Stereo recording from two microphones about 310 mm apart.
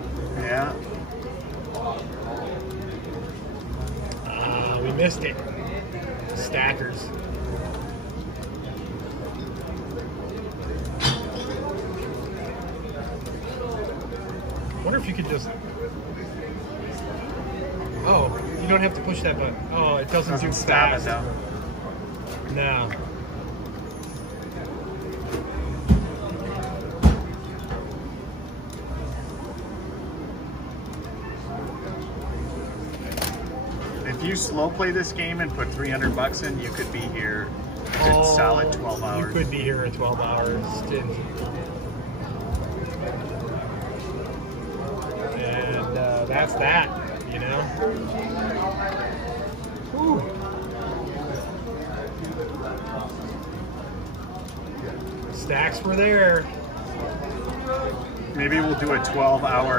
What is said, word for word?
Yeah. Ah, uh, we missed it. Stackers. I wonder if you could just... Oh, you don't have to push that button. Oh, it doesn't, doesn't do fast. Stop it, no. No. If you slow play this game and put three hundred bucks in, you could be here a oh, solid twelve hours. You could be here at twelve hours. And uh, that's that, you know? Whew. Stacks were there. Maybe we'll do a twelve hour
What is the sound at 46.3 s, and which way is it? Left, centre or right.
Speech, right.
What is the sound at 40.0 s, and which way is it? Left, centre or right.
Speech, right.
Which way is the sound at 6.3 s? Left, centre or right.
Right.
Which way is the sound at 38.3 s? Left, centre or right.
Centre.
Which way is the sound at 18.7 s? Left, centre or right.
Right.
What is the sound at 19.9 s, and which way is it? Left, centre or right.
Speech, right.